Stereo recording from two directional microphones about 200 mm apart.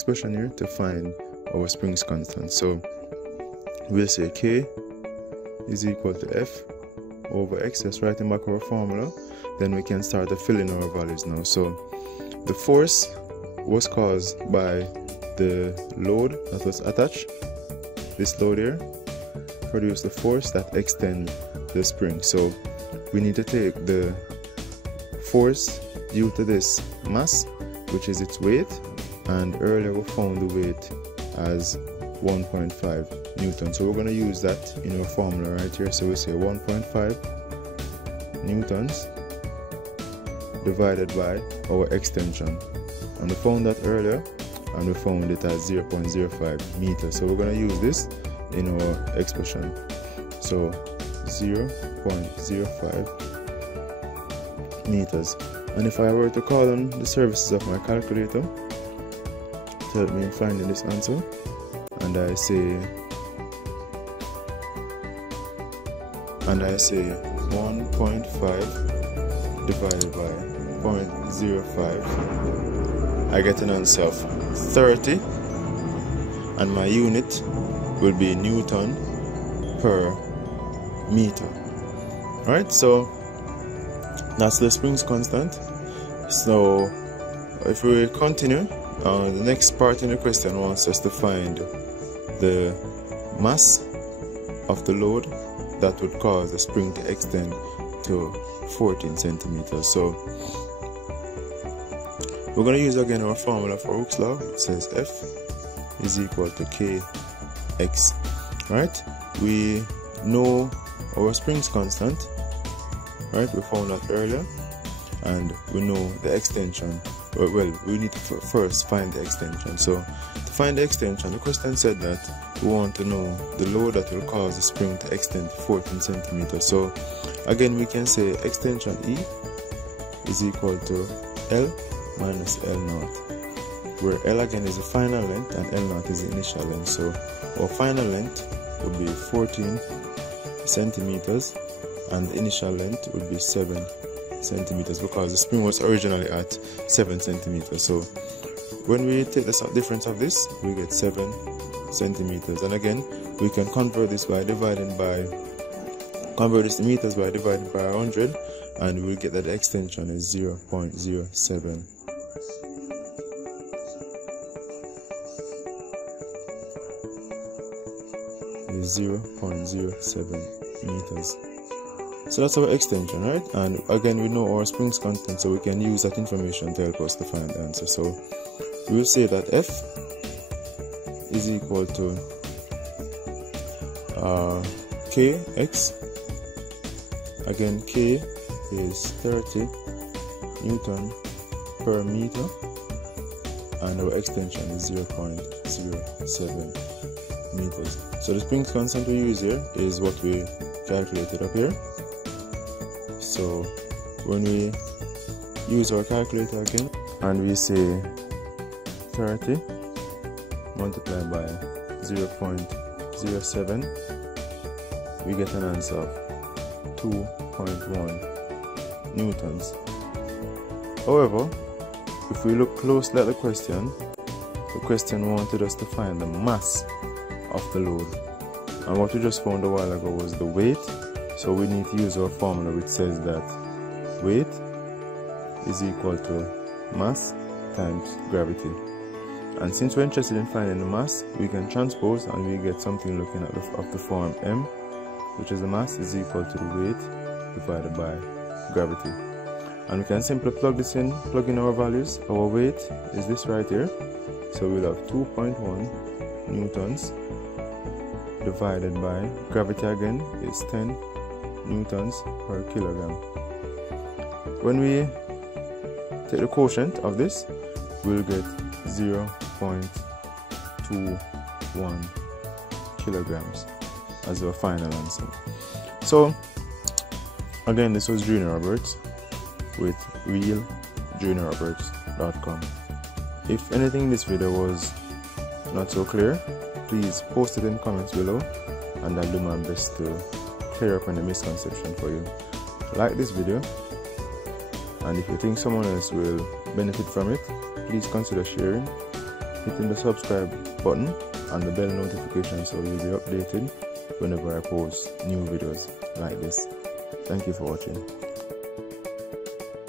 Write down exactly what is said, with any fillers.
expression here to find our Springs constant. So we'll say K is equal to F over X. Let's write back our formula. Then we can start to fill in our values now. So the force was caused by the load that was attached. This load here produced the force that extends the spring. So we need to take the force due to this mass, which is its weight, and earlier we found the weight as one point five newton. So we're going to use that in our formula right here. So we say one point five newtons divided by our extension, and we found that earlier and we found it as zero point zero five meters. So we're going to use this in our expression. So zero point zero five meters. And if I were to call on the services of my calculator to help me in finding this answer, and I say and I say one point five divided by zero point zero five, I get an answer of thirty, and my unit will be Newton per meter. Alright, so that's the Springs constant. So if we continue, uh, the next part in the question wants us to find the mass of the load that would cause the spring to extend to fourteen centimeters. So we're going to use again our formula for Hooke's law. It says F is equal to K X. Right? We know our Springs constant. Right? We found that earlier, and we know the extension. Well, we need to first find the extension. So to find the extension, the question said that we want to know the load that will cause the spring to extend to fourteen centimeters. So again, we can say extension E is equal to L minus L naught, where L again is the final length and L naught is the initial length. So our final length would be fourteen centimeters and the initial length would be seven centimeters, because the spring was originally at seven centimeters. So when we take the difference of this, we get seven centimeters, and again we can convert this by dividing by convert this to meters by dividing by one hundred, and we'll get that the extension is zero point zero seven is zero point zero seven meters. So that's our extension, right? And again, we know our Springs content, so we can use that information to help us to find the answer. So we will say that F is equal to uh, Kx. Again, K is thirty Newton per meter, and our extension is zero point zero seven meters. So the Springs constant we use here is what we calculated up here. So when we use our calculator again and we say thirty multiplied by zero point zero seven, we get an answer of two point one newtons. However, if we look closely at the question, the question wanted us to find the mass of the load, and what we just found a while ago was the weight. So we need to use our formula which says that weight is equal to mass times gravity. And since we're interested in finding the mass, we can transpose and we get something looking at the, of the form m, which is the mass is equal to the weight divided by gravity. And we can simply plug this in, plug in our values. Our weight is this right here. So we'll have two point one newtons divided by gravity again is ten newtons per kilogram. When we take the quotient of this, we'll get zero point two one kilograms as our final answer. So again, this was Junior Roberts with real junior roberts dot com. If anything in this video was not so clear, please post it in the comments below and I'll do my best to clear up any misconception for you. Like this video, and if you think someone else will benefit from it, please consider sharing, hitting the subscribe button and the bell notification so you'll be updated whenever I post new videos like this. Thank you for watching.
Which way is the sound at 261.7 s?
5° right (ahead or behind).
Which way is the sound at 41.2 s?
50° right (ahead or behind).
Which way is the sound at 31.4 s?
50° right (ahead or behind).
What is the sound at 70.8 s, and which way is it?
Speech, 35° right (ahead or behind).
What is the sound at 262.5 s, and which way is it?
Speech, 5° right (ahead or behind).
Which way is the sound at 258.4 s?
10° right (ahead or behind).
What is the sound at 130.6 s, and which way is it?
Speech, 35° right (ahead or behind).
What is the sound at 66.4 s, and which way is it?
Speech, 40° right (ahead or behind).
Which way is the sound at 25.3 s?
45° right (ahead or behind).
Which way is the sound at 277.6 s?
5° right (ahead or behind).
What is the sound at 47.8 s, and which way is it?
Speech, 45° right (ahead or behind).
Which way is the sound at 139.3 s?
35° right (ahead or behind).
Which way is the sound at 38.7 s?
45° right (ahead or behind).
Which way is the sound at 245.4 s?
10° right (ahead or behind).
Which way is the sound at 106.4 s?
35° right (ahead or behind).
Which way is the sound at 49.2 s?
50° right (ahead or behind).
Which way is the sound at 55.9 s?
45° right (ahead or behind).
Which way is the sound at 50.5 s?
45° right (ahead or behind).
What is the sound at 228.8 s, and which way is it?
Speech, centre (ahead or behind).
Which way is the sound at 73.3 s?
40° right (ahead or behind).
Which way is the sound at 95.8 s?
35° right (ahead or behind).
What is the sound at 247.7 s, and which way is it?
Speech, 5° right (ahead or behind).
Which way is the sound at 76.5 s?
35° right (ahead or behind).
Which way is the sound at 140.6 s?
30° right (ahead or behind).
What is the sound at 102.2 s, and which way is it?
Speech, 35° right (ahead or behind).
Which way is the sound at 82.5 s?
35° right (ahead or behind).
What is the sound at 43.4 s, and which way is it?
Speech, 45° right (ahead or behind).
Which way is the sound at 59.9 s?
45° right (ahead or behind).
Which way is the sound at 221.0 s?
Centre (ahead or behind).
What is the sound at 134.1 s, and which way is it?
Speech, 35° right (ahead or behind).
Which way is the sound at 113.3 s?
35° right (ahead or behind).